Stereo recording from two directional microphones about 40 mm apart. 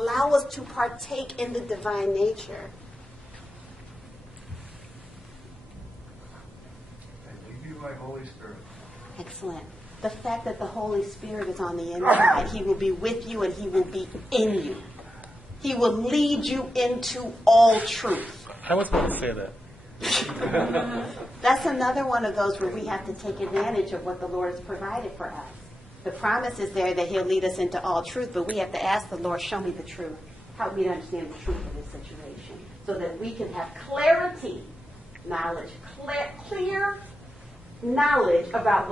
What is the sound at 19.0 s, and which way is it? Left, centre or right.
Speech, right.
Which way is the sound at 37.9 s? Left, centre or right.
Centre.